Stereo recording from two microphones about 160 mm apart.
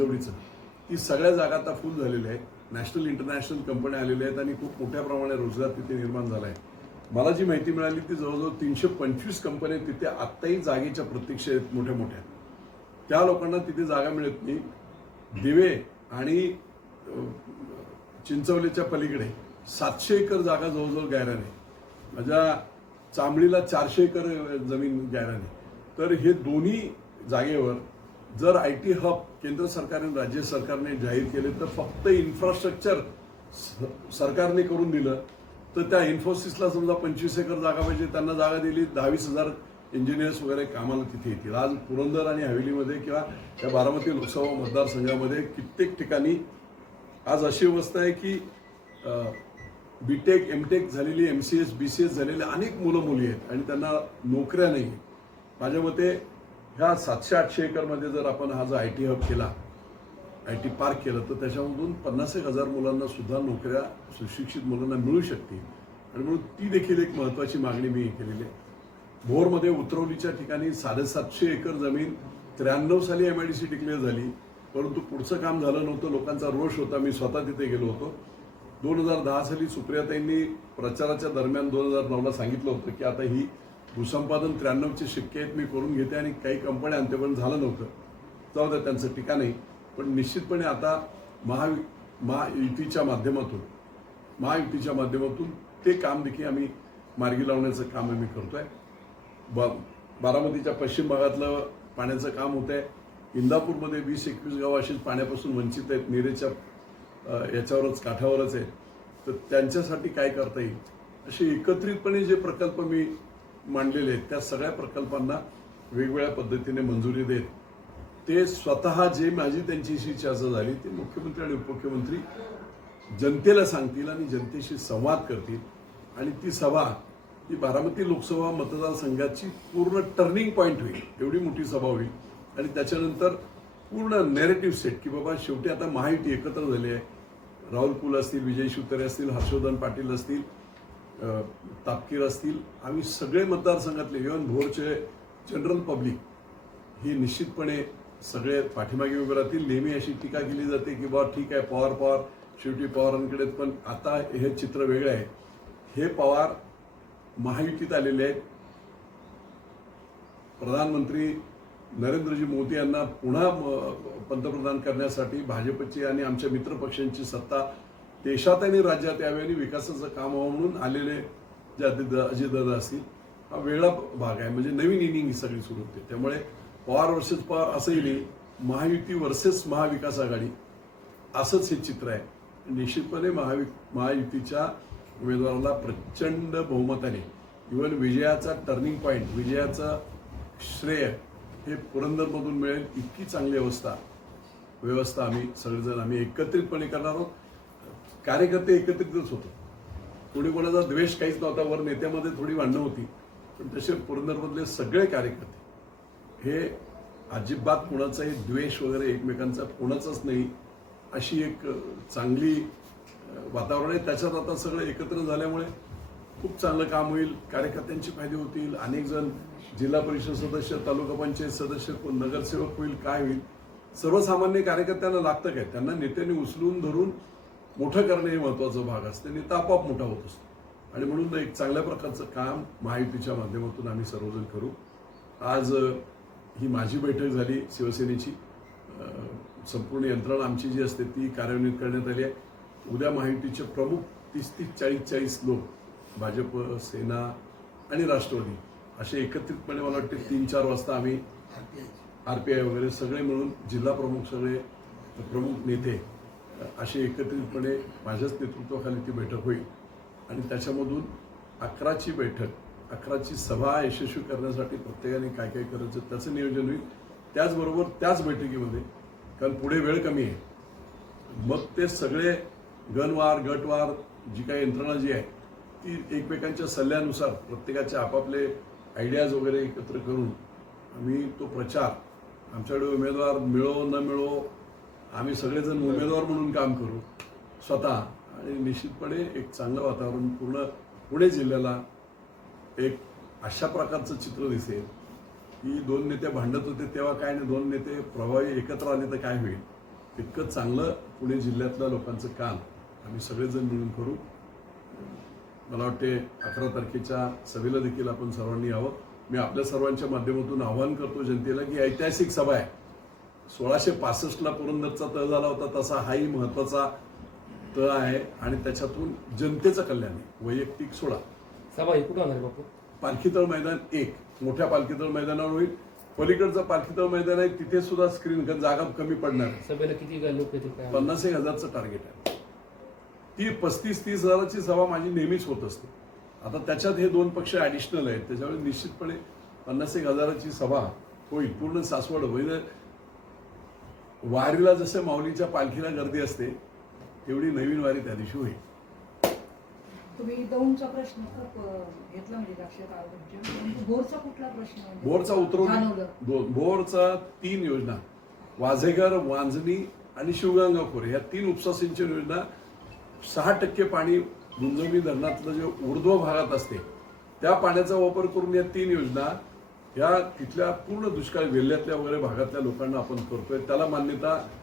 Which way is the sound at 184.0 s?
15° left (ahead or behind).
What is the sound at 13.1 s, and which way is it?
Speech, 15° left (ahead or behind).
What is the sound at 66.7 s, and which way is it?
Speech, 15° left (ahead or behind).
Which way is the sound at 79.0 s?
15° left (ahead or behind).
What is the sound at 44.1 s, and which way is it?
A man's voice, 15° left (ahead or behind).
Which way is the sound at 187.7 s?
15° left (ahead or behind).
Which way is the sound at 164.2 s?
15° left (ahead or behind).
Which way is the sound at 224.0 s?
15° left (ahead or behind).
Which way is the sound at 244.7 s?
15° left (ahead or behind).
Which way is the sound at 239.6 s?
15° left (ahead or behind).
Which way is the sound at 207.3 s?
10° left (ahead or behind).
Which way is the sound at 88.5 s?
15° left (ahead or behind).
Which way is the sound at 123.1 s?
15° left (ahead or behind).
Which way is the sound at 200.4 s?
15° left (ahead or behind).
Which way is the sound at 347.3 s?
15° left (ahead or behind).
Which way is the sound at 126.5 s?
15° left (ahead or behind).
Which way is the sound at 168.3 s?
15° left (ahead or behind).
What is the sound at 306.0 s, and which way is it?
A man's voice, 15° left (ahead or behind).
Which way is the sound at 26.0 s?
15° left (ahead or behind).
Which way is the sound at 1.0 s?
15° left (ahead or behind).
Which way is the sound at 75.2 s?
10° left (ahead or behind).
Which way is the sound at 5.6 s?
15° left (ahead or behind).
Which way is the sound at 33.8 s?
15° left (ahead or behind).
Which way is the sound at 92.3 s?
15° left (ahead or behind).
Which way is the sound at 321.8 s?
70° left (ahead or behind).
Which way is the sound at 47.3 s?
15° left (ahead or behind).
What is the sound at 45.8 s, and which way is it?
A man's voice, 15° left (ahead or behind).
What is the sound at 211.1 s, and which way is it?
A man's voice, 15° left (ahead or behind).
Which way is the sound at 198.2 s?
15° left (ahead or behind).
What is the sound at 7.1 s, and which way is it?
Speech, 15° left (ahead or behind).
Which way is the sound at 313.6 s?
15° left (ahead or behind).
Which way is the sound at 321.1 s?
15° left (ahead or behind).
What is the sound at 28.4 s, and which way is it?
A man's voice, 15° left (ahead or behind).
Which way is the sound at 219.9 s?
15° left (ahead or behind).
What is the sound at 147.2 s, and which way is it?
A man's voice, 15° left (ahead or behind).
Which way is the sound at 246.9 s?
10° left (ahead or behind).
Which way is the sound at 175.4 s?
10° left (ahead or behind).